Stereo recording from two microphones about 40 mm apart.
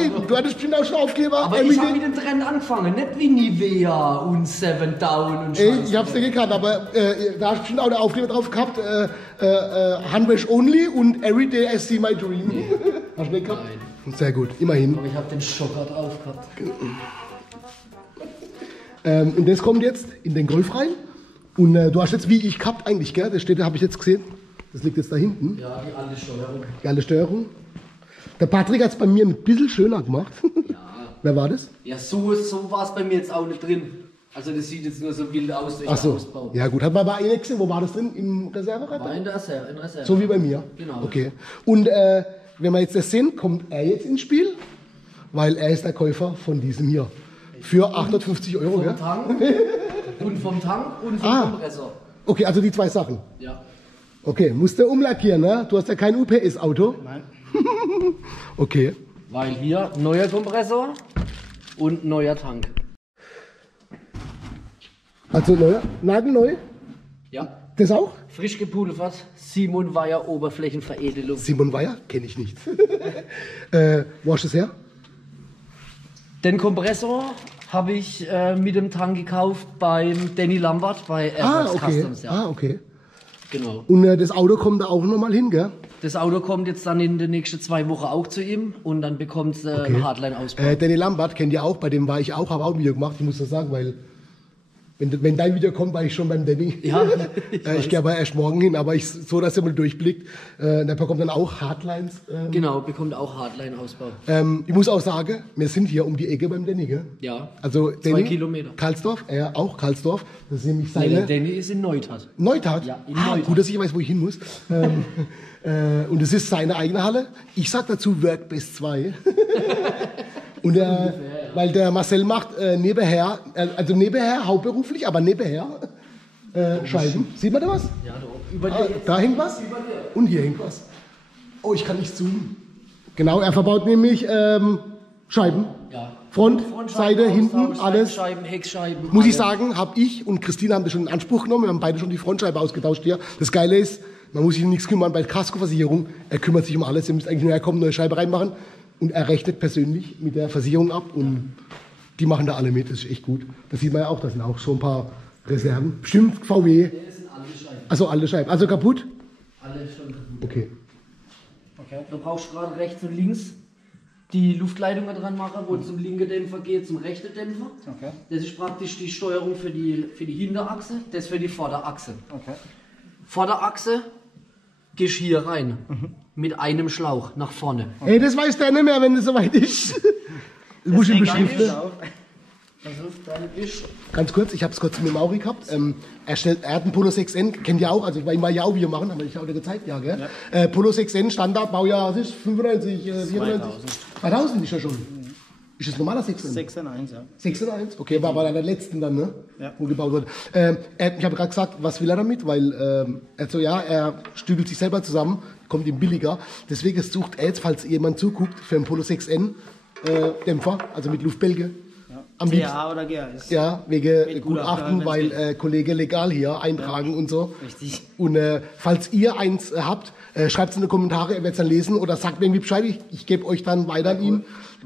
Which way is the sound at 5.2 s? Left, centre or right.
Centre.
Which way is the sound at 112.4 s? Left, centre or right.
Centre.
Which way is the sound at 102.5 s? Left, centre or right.
Centre.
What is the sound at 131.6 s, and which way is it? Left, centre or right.
A man's voice, centre.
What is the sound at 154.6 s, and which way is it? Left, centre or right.
A man's voice, centre.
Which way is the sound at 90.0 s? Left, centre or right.
Left.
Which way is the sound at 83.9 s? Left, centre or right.
Right.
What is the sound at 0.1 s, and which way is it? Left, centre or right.
A man's voice, centre.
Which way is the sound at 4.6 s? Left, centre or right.
Centre.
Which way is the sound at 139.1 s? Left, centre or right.
Centre.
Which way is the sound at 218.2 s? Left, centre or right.
Left.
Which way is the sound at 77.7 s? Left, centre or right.
Left.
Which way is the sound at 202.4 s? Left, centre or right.
Centre.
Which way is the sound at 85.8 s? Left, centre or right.
Centre.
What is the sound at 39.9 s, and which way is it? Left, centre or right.
Speech, centre.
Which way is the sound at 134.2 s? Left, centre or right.
Centre.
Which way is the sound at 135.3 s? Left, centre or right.
Right.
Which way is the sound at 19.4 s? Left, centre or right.
Left.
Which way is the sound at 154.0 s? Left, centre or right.
Left.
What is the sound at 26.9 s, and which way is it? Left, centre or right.
Speech, centre.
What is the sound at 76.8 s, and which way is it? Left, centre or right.
Speech, centre.